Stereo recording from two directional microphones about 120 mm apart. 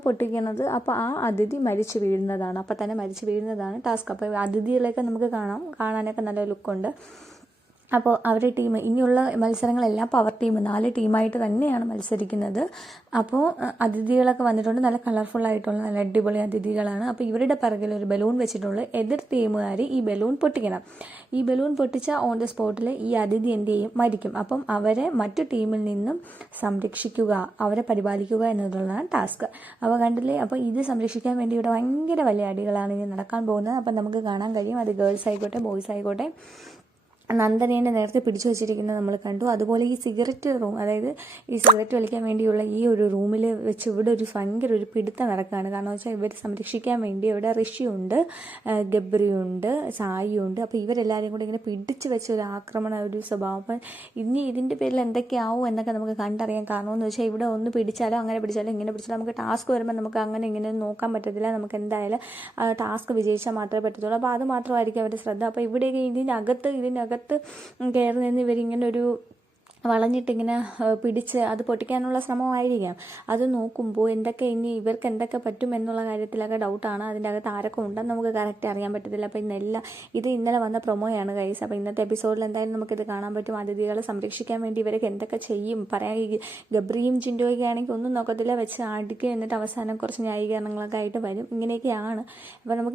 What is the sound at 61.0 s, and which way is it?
A woman's voice, 15° right (ahead or behind).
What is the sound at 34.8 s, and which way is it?
A woman's voice, 10° right (ahead or behind).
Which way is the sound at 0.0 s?
25° left (ahead or behind).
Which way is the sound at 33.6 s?
35° right (ahead or behind).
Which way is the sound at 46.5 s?
15° right (ahead or behind).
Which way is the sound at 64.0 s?
15° right (ahead or behind).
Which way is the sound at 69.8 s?
5° right (ahead or behind).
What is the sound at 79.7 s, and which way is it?
A woman's voice, 25° right (ahead or behind).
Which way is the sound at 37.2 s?
20° right (ahead or behind).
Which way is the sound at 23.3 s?
15° right (ahead or behind).